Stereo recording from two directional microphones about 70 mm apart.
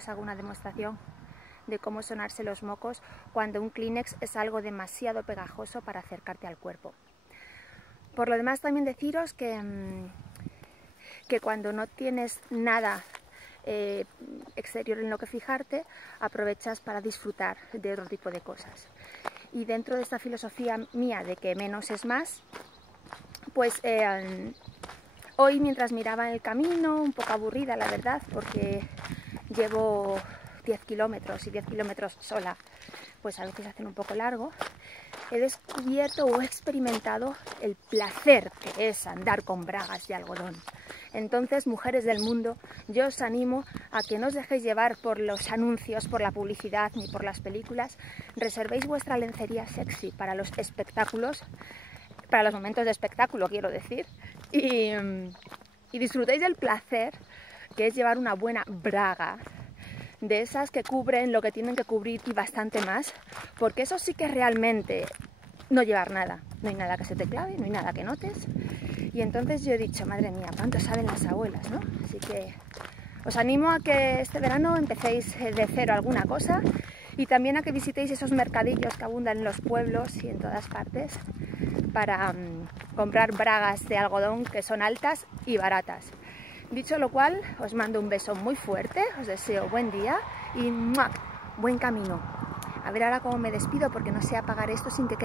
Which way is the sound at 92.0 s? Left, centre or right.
Left.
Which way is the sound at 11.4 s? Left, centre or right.
Centre.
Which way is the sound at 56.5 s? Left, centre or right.
Left.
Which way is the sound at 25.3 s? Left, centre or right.
Left.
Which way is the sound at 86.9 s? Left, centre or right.
Left.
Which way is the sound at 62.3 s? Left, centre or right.
Centre.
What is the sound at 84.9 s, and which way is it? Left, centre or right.
Speech, centre.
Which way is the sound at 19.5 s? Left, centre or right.
Left.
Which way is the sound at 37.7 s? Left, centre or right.
Left.